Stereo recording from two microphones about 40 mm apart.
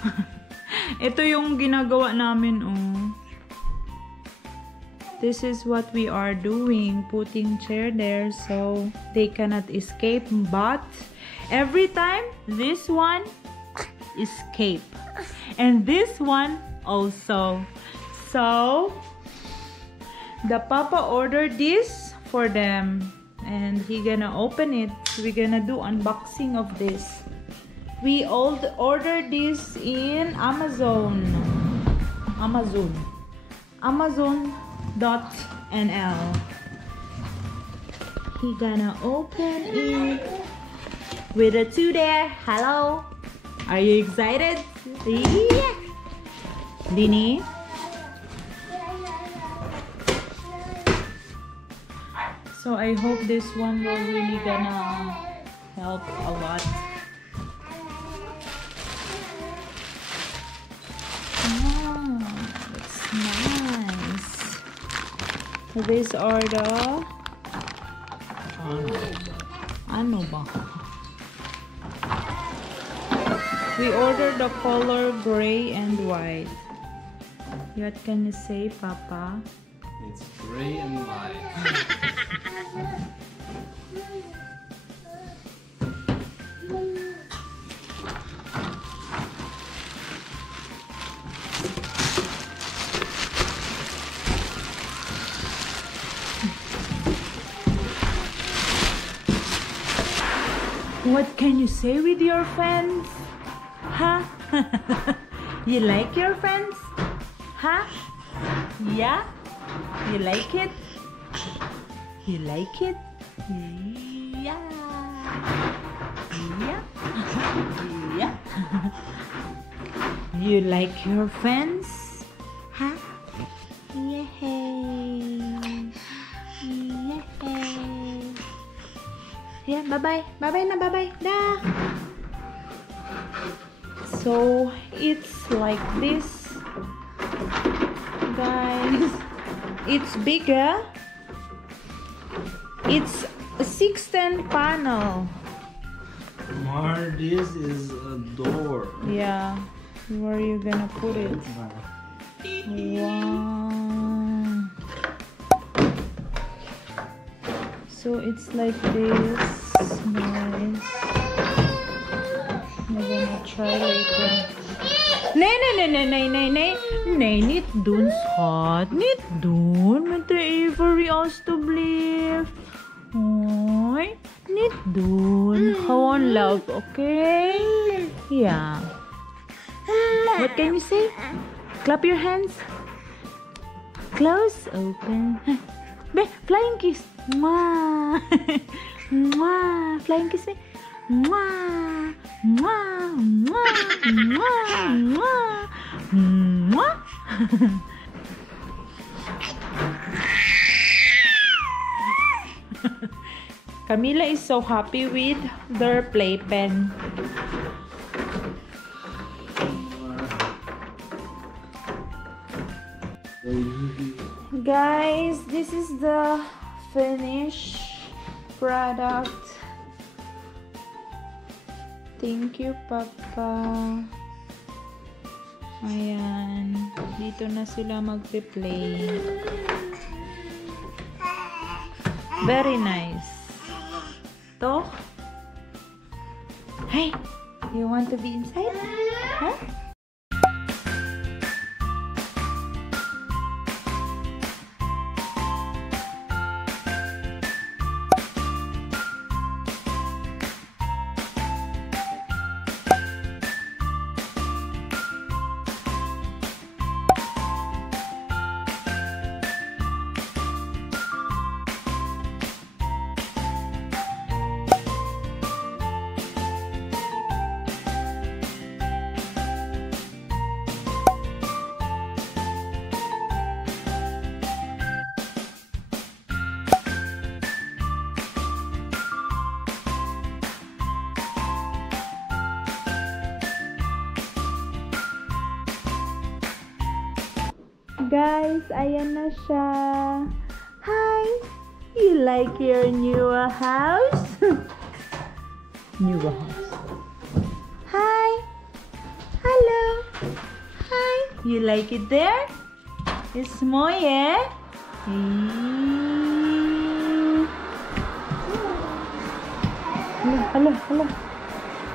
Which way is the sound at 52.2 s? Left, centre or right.
Right.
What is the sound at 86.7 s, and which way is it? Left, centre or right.
Music, centre.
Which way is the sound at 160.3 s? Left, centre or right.
Right.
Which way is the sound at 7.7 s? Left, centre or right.
Centre.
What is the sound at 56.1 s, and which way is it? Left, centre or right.
Speech, centre.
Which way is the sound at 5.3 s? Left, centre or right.
Centre.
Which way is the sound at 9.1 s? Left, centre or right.
Left.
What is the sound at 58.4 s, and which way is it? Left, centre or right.
Music, centre.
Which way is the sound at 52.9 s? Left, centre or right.
Right.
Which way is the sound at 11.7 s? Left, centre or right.
Left.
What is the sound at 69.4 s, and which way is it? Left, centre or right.
Music, centre.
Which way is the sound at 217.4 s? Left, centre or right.
Centre.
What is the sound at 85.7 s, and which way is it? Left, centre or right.
Music, centre.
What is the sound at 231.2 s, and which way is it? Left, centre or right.
Music, centre.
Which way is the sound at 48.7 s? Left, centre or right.
Centre.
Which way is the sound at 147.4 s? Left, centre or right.
Centre.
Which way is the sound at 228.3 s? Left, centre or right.
Right.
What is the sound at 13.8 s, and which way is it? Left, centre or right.
Music, centre.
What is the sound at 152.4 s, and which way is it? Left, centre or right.
Speech, centre.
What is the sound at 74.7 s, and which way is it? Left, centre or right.
Speech, centre.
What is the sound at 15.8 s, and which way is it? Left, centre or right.
Speech, left.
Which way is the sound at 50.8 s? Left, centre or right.
Centre.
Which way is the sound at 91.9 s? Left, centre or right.
Centre.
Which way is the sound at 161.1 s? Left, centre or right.
Right.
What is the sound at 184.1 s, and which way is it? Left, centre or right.
Speech, centre.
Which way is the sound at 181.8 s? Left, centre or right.
Centre.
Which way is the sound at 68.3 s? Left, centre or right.
Centre.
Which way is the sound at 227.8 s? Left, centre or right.
Right.